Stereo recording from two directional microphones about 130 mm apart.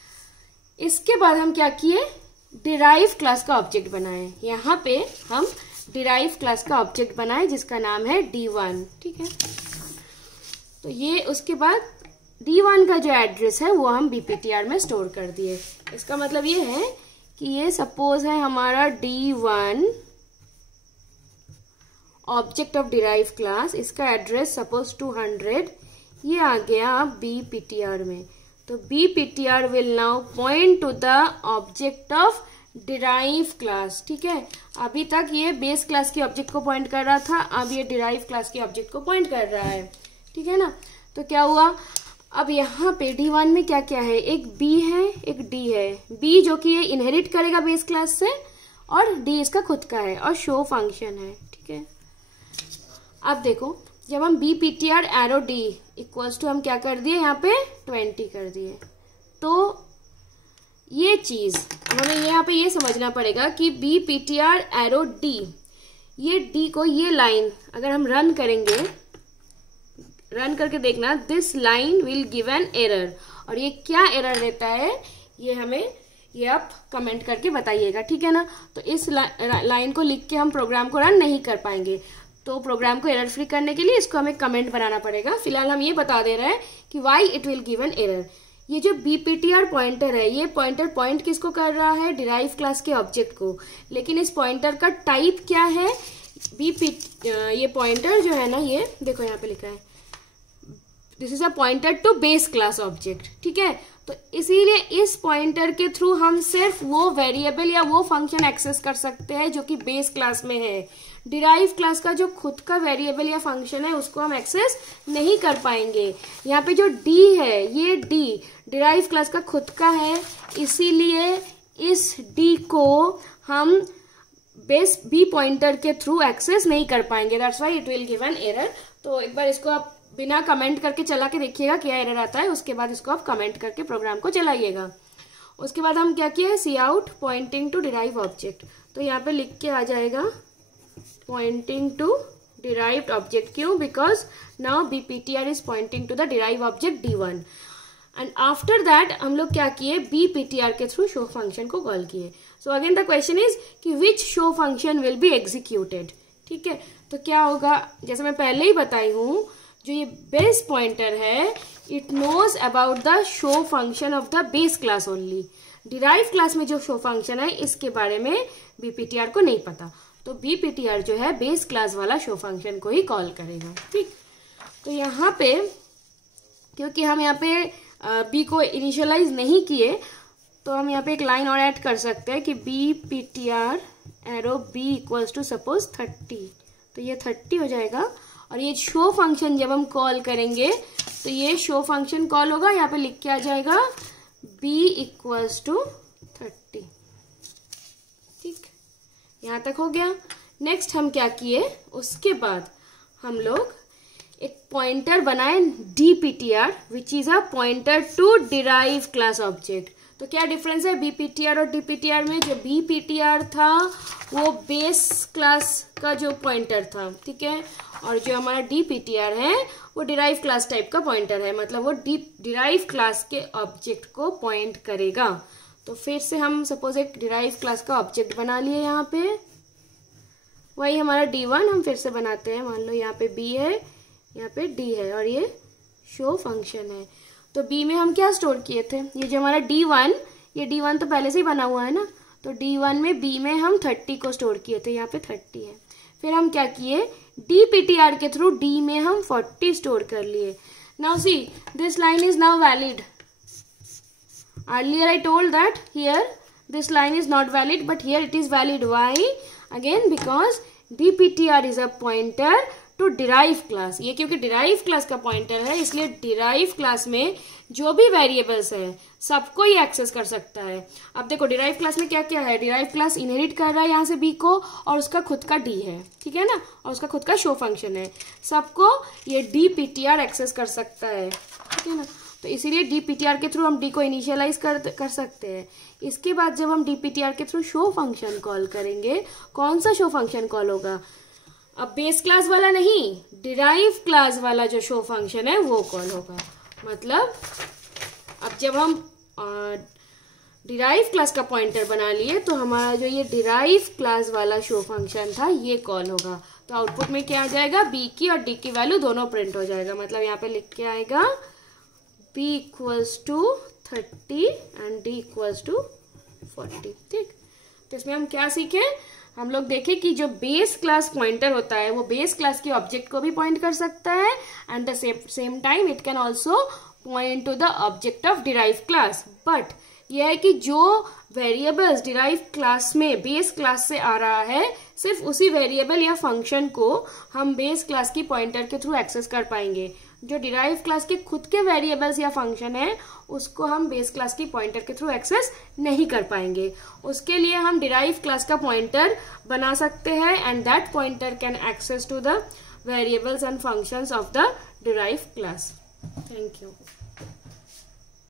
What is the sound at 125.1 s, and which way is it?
A woman's voice, 20° left (ahead or behind).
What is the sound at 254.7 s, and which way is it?
Speech, 25° left (ahead or behind).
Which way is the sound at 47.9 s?
25° left (ahead or behind).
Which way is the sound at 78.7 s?
35° left (ahead or behind).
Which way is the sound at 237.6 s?
40° left (ahead or behind).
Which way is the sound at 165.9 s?
30° left (ahead or behind).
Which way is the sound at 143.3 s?
20° left (ahead or behind).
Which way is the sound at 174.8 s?
35° left (ahead or behind).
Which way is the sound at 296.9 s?
40° left (ahead or behind).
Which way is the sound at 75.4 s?
55° left (ahead or behind).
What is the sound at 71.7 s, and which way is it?
A woman's voice, 5° left (ahead or behind).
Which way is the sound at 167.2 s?
20° left (ahead or behind).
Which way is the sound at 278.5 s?
45° left (ahead or behind).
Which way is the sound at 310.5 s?
30° left (ahead or behind).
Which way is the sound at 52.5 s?
30° left (ahead or behind).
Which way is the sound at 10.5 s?
30° left (ahead or behind).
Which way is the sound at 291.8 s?
50° left (ahead or behind).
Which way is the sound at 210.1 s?
40° left (ahead or behind).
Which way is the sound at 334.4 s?
25° left (ahead or behind).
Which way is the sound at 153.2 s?
40° left (ahead or behind).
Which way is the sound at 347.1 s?
35° left (ahead or behind).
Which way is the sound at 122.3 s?
10° left (ahead or behind).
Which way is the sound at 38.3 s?
35° left (ahead or behind).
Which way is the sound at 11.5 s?
30° left (ahead or behind).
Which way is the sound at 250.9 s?
35° left (ahead or behind).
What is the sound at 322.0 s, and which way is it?
A woman's voice, 25° left (ahead or behind).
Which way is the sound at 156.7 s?
40° left (ahead or behind).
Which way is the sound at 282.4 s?
25° left (ahead or behind).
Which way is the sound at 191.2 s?
30° left (ahead or behind).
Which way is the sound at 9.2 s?
15° left (ahead or behind).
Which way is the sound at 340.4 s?
25° left (ahead or behind).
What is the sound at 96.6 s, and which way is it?
Speech, 35° left (ahead or behind).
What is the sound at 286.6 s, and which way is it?
Speech, 25° left (ahead or behind).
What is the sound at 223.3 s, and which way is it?
A woman's voice, 30° left (ahead or behind).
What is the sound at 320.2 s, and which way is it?
Speech, 10° left (ahead or behind).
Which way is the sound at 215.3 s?
35° left (ahead or behind).